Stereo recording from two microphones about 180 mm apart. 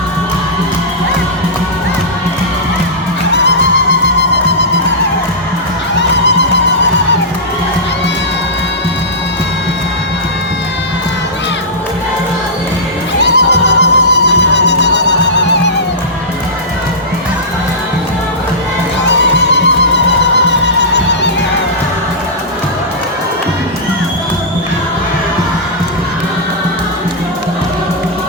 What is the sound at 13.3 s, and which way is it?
Music, 75° left (ahead or behind).